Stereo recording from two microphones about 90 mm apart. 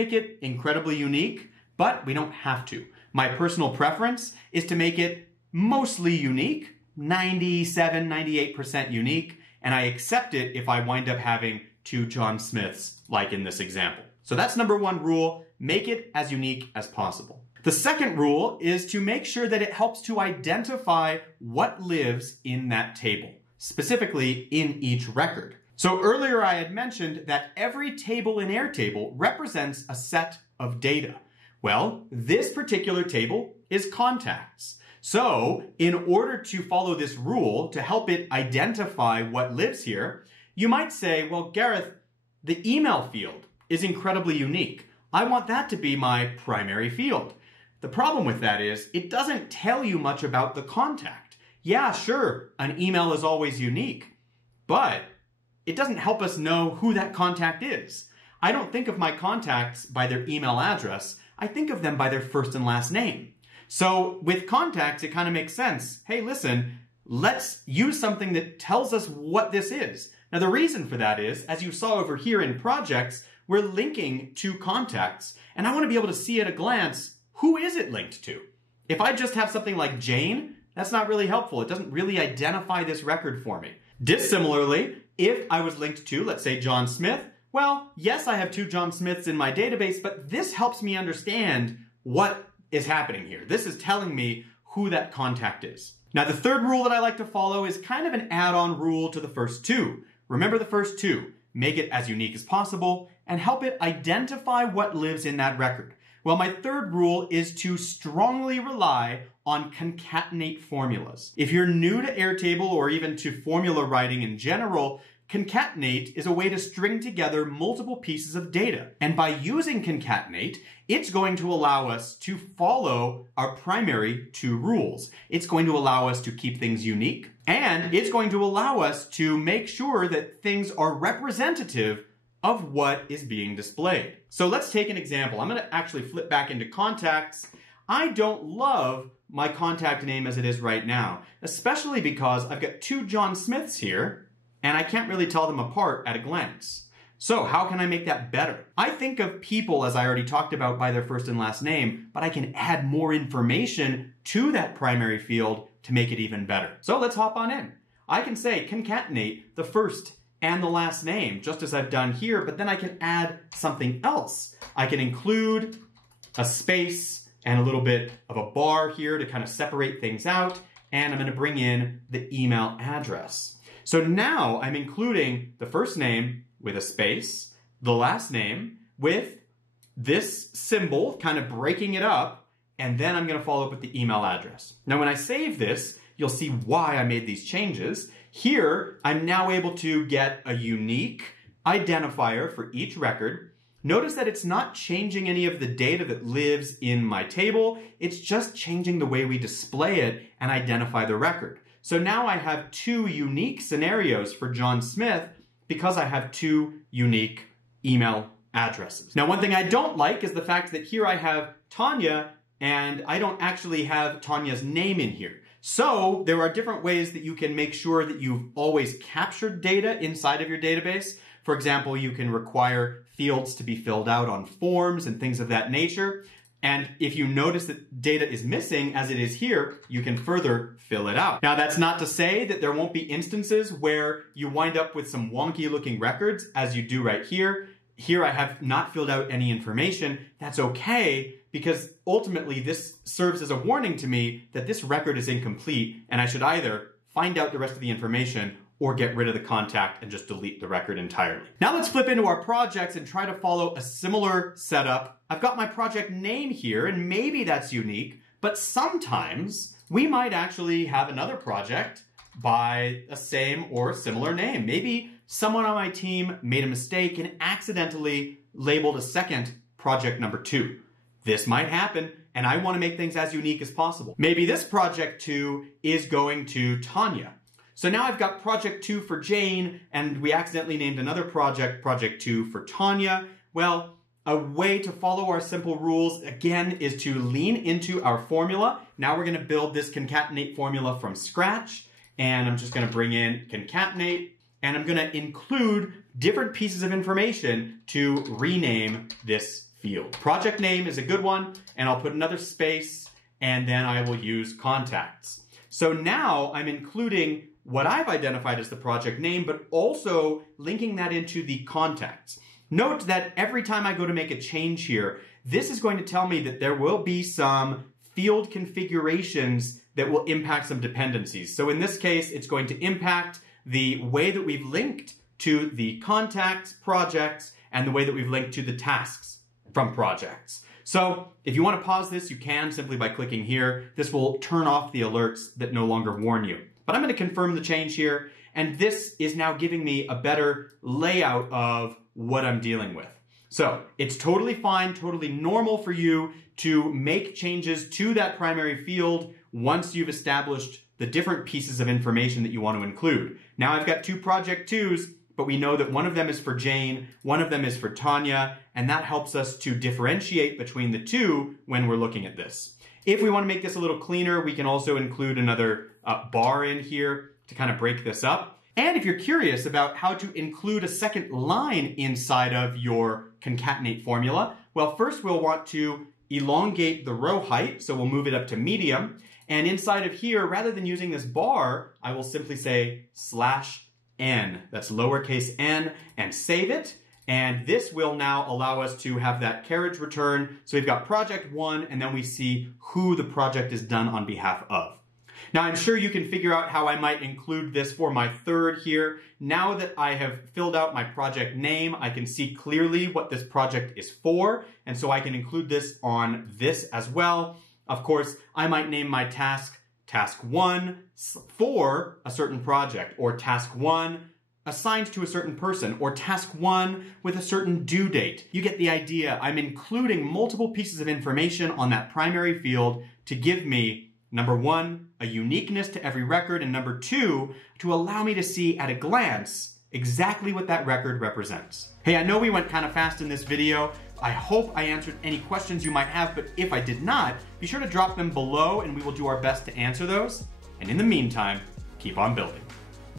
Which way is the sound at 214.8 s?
20° right (ahead or behind).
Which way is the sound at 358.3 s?
5° right (ahead or behind).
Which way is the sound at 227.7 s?
15° right (ahead or behind).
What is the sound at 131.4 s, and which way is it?
Speech, 15° right (ahead or behind).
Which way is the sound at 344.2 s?
15° right (ahead or behind).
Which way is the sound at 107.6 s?
10° left (ahead or behind).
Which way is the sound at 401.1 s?
20° right (ahead or behind).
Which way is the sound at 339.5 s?
20° right (ahead or behind).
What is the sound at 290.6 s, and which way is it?
Speech, 15° left (ahead or behind).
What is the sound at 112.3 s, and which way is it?
Speech, 15° right (ahead or behind).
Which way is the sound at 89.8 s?
15° left (ahead or behind).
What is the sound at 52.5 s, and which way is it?
Speech, 10° right (ahead or behind).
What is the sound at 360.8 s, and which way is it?
Speech, 15° left (ahead or behind).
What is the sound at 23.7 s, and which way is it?
Speech, 15° right (ahead or behind).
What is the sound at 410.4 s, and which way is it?
Speech, 15° right (ahead or behind).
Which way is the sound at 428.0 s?
15° right (ahead or behind).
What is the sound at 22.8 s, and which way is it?
Speech, 20° right (ahead or behind).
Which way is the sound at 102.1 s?
10° right (ahead or behind).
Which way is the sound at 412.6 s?
15° left (ahead or behind).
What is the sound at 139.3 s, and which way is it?
Speech, 15° left (ahead or behind).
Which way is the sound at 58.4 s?
15° left (ahead or behind).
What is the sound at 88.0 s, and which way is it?
Speech, 10° right (ahead or behind).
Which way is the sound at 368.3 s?
20° right (ahead or behind).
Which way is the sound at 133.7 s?
20° right (ahead or behind).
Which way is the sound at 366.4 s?
20° left (ahead or behind).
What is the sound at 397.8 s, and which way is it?
Speech, 15° left (ahead or behind).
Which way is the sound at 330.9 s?
20° right (ahead or behind).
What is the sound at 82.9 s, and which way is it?
Speech, 15° left (ahead or behind).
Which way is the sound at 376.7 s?
15° right (ahead or behind).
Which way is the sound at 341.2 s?
20° right (ahead or behind).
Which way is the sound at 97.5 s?
15° right (ahead or behind).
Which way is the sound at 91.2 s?
15° right (ahead or behind).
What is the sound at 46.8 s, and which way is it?
Speech, 15° right (ahead or behind).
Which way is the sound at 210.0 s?
15° left (ahead or behind).